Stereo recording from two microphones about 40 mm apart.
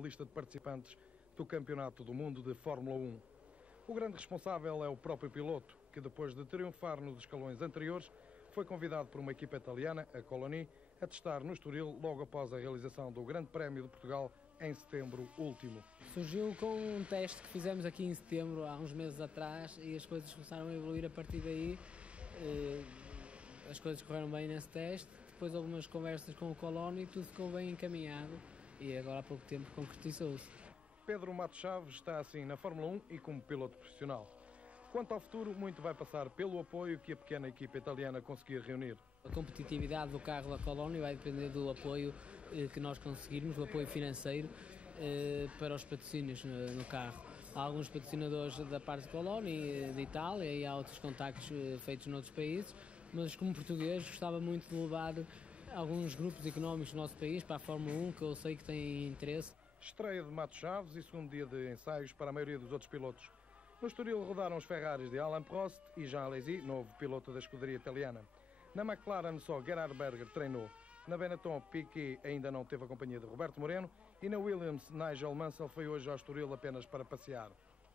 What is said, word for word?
lista de participantes do Campeonato do Mundo de Fórmula um. O grande responsável é o próprio piloto, que depois de triunfar nos escalões anteriores, foi convidado por uma equipa italiana, a Coloni, a testar no Estoril logo após a realização do Grande Prémio de Portugal em setembro último. Surgiu com um teste que fizemos aqui em setembro, há uns meses atrás, e as coisas começaram a evoluir a partir daí. As coisas correram bem nesse teste, depois houve umas conversas com o Coloni e tudo ficou bem encaminhado e agora há pouco tempo concretizou-se. Pedro Matos Chaves está assim na Fórmula um e como piloto profissional. Quanto ao futuro, muito vai passar pelo apoio que a pequena equipa italiana conseguir reunir. A competitividade do carro da Coloni vai depender do apoio que nós conseguirmos, do apoio financeiro para os patrocínios no carro. Há alguns patrocinadores da parte de Coloni, de Itália, e há outros contactos feitos noutros países, mas como português gostava muito de levar alguns grupos económicos do nosso país para a Fórmula um, que eu sei que têm interesse. Estreia de Matos Chaves e segundo dia de ensaios para a maioria dos outros pilotos. No Estoril rodaram os Ferraris de Alain Prost e Jean Alesi, novo piloto da escuderia italiana. Na McLaren só Gerhard Berger treinou. Na Benetton, Piquet ainda não teve a companhia de Roberto Moreno e na Williams, Nigel Mansell foi hoje ao Estoril apenas para passear.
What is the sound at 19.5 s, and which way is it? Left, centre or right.
Speech, right.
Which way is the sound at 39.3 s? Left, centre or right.
Right.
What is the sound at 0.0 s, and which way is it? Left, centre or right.
A man's voice, right.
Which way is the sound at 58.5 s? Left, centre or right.
Right.